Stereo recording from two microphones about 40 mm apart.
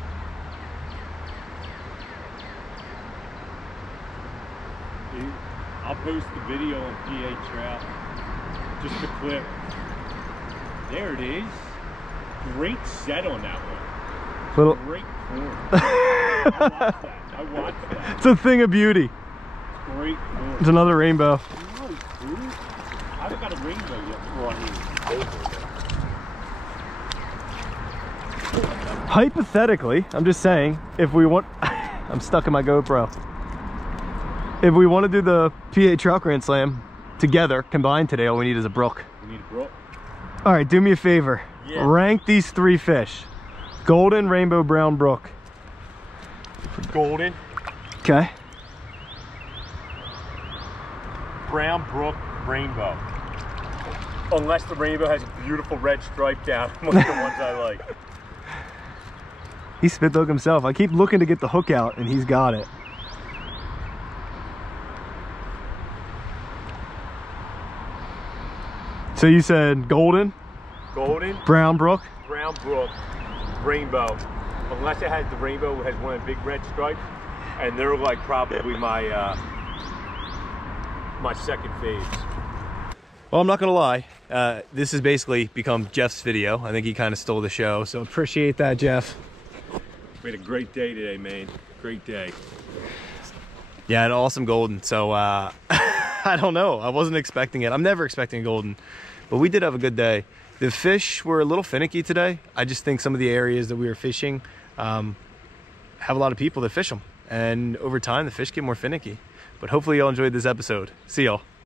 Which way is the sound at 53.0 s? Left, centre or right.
Centre.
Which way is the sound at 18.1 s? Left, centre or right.
Centre.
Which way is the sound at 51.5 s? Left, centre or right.
Right.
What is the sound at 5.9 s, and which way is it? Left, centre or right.
Speech, right.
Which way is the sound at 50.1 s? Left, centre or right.
Right.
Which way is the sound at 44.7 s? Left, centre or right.
Centre.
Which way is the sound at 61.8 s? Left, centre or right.
Right.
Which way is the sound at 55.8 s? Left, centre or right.
Right.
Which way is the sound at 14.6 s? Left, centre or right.
Centre.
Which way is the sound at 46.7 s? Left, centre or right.
Centre.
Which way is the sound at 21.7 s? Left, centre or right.
Centre.